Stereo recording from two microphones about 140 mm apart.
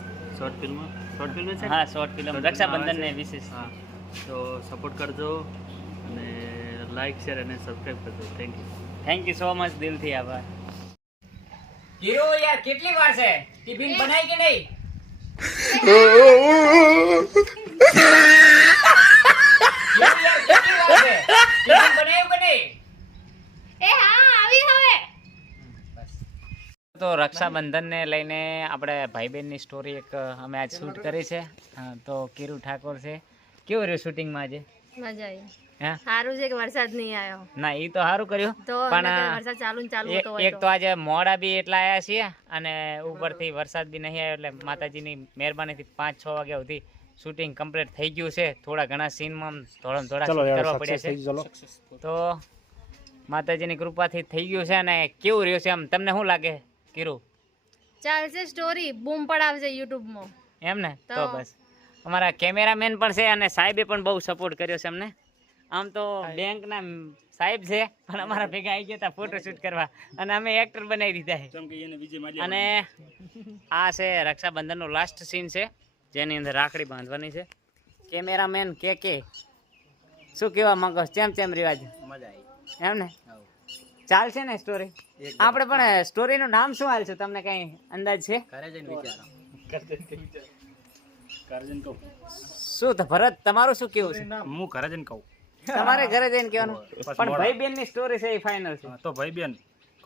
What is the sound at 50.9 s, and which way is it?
A man's voice, 65° left (ahead or behind).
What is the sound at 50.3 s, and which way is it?
Speech, 45° left (ahead or behind).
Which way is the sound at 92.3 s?
35° left (ahead or behind).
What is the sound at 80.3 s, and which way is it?
Speech, 30° left (ahead or behind).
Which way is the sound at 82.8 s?
30° left (ahead or behind).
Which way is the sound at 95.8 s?
25° left (ahead or behind).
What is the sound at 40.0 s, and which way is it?
Speech, 10° right (ahead or behind).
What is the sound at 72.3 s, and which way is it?
Speech, 10° right (ahead or behind).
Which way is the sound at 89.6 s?
65° right (ahead or behind).